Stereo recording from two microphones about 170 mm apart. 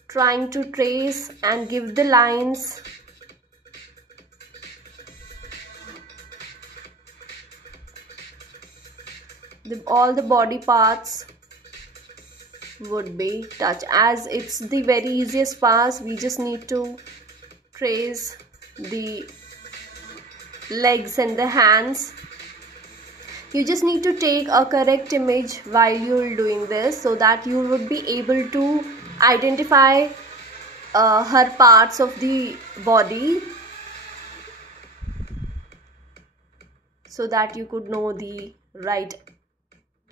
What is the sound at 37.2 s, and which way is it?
A woman's voice, 20° right (ahead or behind).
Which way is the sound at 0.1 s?
20° right (ahead or behind).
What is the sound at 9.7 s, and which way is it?
A woman's voice, 20° right (ahead or behind).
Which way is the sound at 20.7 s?
20° right (ahead or behind).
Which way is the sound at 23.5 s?
20° right (ahead or behind).